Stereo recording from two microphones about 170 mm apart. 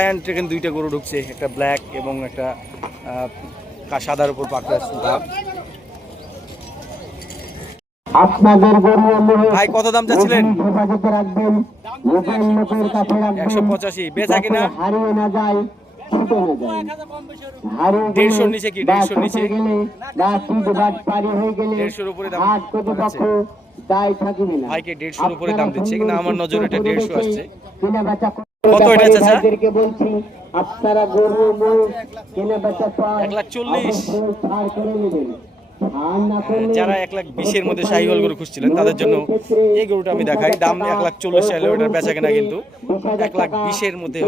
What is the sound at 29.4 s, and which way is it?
Speech, 50° left (ahead or behind).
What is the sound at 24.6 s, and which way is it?
Speech, 5° left (ahead or behind).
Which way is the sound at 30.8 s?
30° left (ahead or behind).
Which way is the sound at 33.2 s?
Centre (ahead or behind).